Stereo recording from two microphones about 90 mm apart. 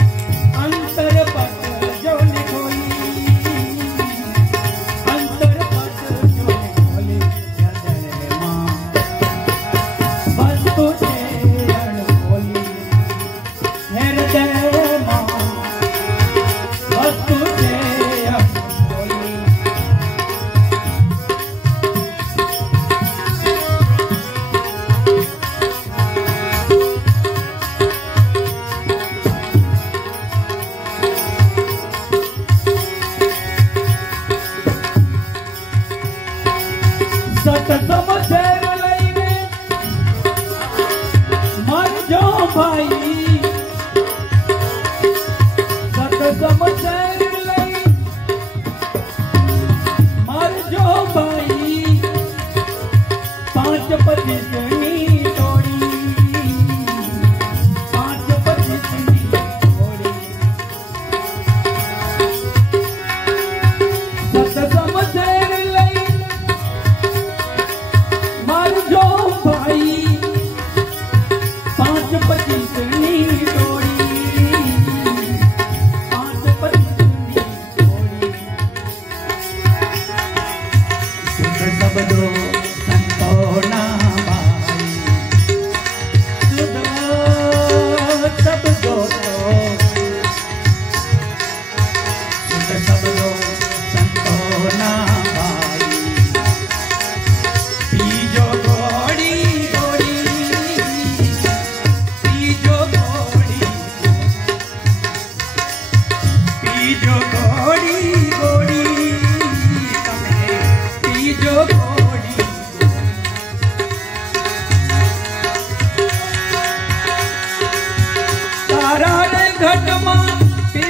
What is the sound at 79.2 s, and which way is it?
Music, 30° left (ahead or behind).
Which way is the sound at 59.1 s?
25° left (ahead or behind).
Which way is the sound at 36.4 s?
25° left (ahead or behind).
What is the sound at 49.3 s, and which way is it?
Music, 25° left (ahead or behind).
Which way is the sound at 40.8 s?
30° left (ahead or behind).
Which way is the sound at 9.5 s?
25° left (ahead or behind).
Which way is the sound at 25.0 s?
25° left (ahead or behind).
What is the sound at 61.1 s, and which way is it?
Music, 30° left (ahead or behind).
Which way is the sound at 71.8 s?
25° left (ahead or behind).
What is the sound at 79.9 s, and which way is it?
Music, 20° left (ahead or behind).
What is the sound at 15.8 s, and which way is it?
Music, 25° left (ahead or behind).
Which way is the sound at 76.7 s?
30° left (ahead or behind).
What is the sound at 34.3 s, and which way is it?
Music, 25° left (ahead or behind).